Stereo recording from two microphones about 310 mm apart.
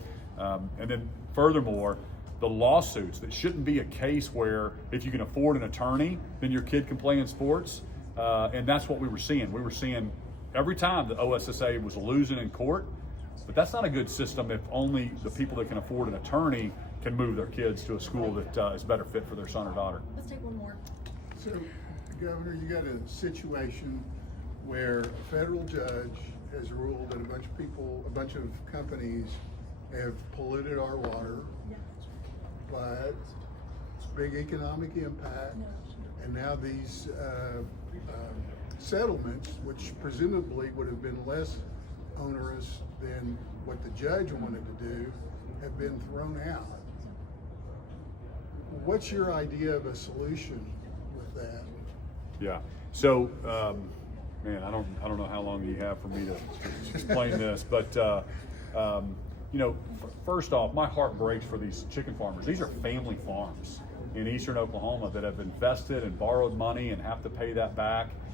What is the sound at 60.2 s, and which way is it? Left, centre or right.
A man's voice, centre.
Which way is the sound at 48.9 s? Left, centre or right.
Left.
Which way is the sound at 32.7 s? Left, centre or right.
Left.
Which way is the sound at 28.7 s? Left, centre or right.
Left.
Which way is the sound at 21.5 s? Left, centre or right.
Left.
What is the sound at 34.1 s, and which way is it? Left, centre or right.
Speech, left.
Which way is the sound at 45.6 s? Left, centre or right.
Left.